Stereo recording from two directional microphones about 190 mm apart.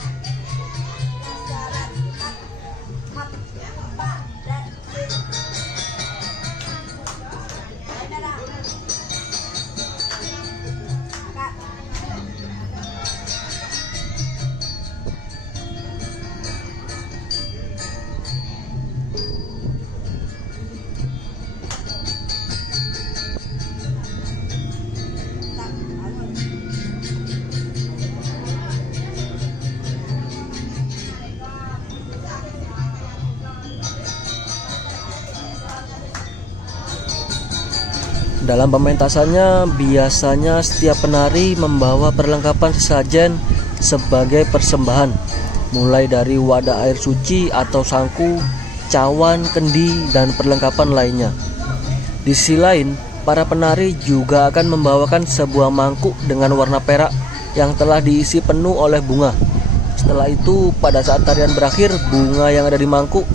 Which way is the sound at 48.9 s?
15° left (ahead or behind).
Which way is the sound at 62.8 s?
5° left (ahead or behind).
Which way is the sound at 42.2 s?
5° left (ahead or behind).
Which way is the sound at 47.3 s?
Centre (ahead or behind).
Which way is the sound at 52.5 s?
5° left (ahead or behind).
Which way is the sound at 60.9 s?
20° left (ahead or behind).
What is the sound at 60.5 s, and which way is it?
Speech, centre (ahead or behind).